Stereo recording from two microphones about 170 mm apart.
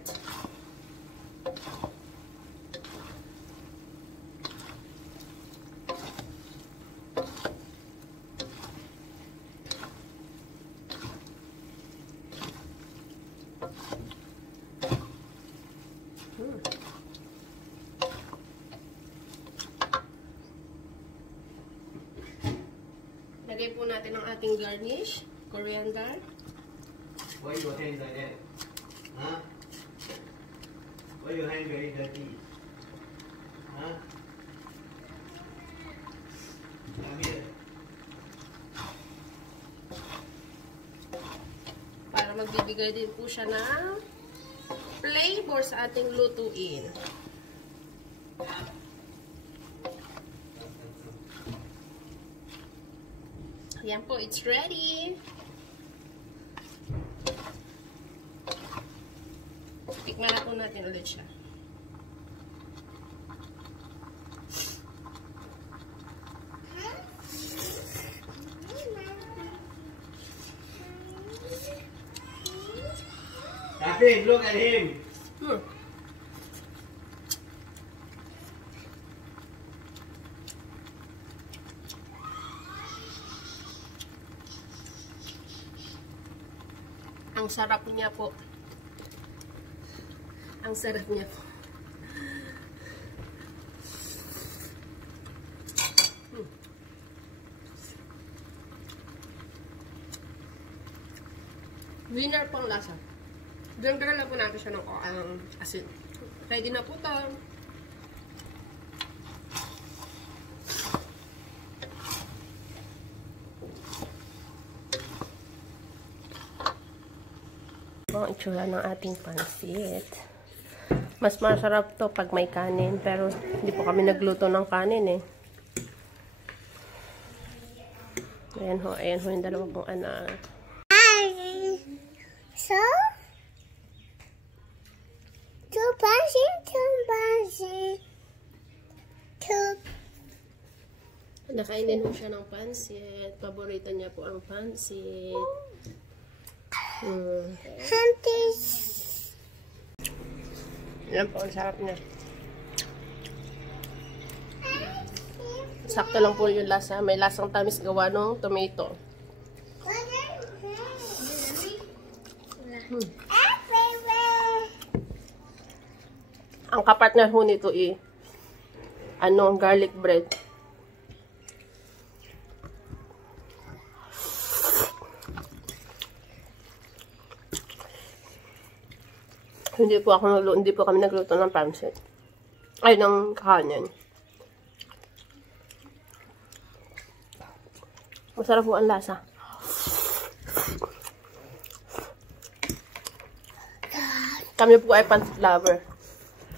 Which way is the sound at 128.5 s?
10° right (ahead or behind).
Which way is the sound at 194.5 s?
Centre (ahead or behind).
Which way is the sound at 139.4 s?
5° left (ahead or behind).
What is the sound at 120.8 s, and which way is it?
Speech, 5° right (ahead or behind).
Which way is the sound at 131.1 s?
5° left (ahead or behind).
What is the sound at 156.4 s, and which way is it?
A woman's voice, centre (ahead or behind).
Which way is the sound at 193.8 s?
40° left (ahead or behind).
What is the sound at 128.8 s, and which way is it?
Speech, centre (ahead or behind).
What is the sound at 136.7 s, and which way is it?
Child singing, centre (ahead or behind).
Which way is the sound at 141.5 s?
40° right (ahead or behind).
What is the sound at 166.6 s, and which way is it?
A woman's voice, centre (ahead or behind).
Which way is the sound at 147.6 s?
15° left (ahead or behind).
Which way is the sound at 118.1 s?
10° right (ahead or behind).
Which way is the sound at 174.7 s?
Centre (ahead or behind).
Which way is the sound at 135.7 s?
Centre (ahead or behind).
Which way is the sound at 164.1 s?
25° left (ahead or behind).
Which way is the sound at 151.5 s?
10° right (ahead or behind).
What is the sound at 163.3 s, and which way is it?
Child singing, 40° left (ahead or behind).